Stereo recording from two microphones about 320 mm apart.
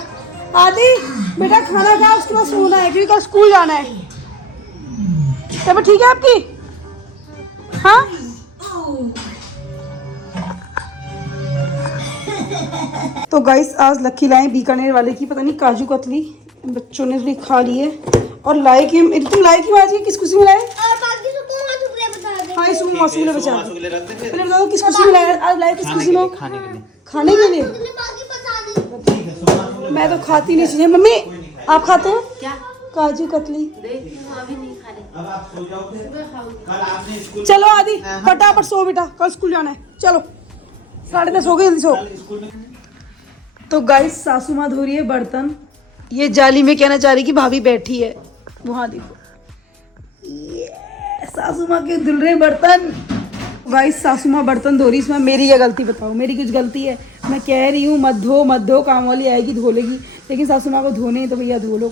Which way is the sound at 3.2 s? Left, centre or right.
Centre.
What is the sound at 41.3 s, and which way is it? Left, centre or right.
A woman's voice, centre.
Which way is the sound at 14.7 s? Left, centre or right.
Centre.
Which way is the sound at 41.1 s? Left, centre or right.
Centre.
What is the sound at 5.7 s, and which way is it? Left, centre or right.
A woman's voice, centre.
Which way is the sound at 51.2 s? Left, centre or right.
Centre.